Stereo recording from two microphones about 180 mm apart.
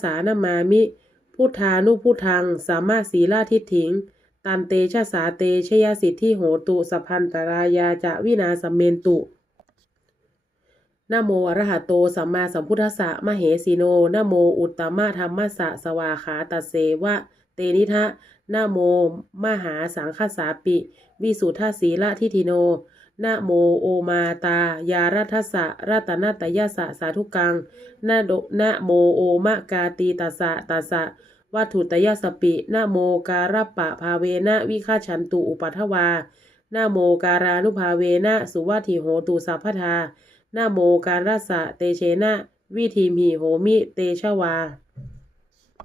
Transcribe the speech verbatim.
สานามามิพุทธานุพุทธังสามมาสีลาทิฏฐิงตันเตชะสาเตชยสิทธิโหตุสัพพันตรายาจะวินาสัมเมนตุนะโมอะระหะโตสัมมาสัมพุทธัสสะมะเหสีโนนะโมอุตตมะธัมมัสสะสวาขาตัสเสวะเตนิทะนะโมมหาสังฆสาปิวิสุทธสีลทิฏฐิโนนะโมโอมาตายารัตสะรัตนตยสะสาธุกังนะโดนะโมโอมะกาตีตัสสะตัสสะวัตถุตยสปินะโมการัปปะภาเวนะวิฆาฉันตุอุปัฏฐวานะโมการานุภาเวนะสุวัตถิโหตุสัพพทานะโมการัสสะเตเชนะวิธีมหิโหมิเตชวา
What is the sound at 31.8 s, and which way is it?
A woman's voice, 10° left (ahead or behind).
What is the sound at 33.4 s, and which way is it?
A woman's voice, 10° left (ahead or behind).